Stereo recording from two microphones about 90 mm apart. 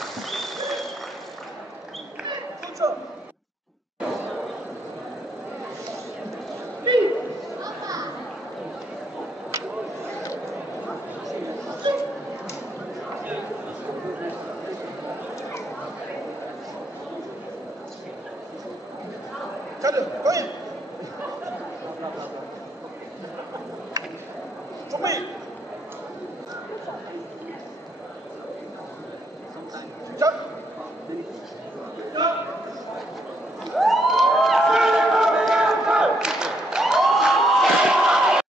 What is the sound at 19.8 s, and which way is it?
A man's voice, 35° right (ahead or behind).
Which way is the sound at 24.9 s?
40° right (ahead or behind).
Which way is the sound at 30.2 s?
40° right (ahead or behind).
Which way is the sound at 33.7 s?
Centre (ahead or behind).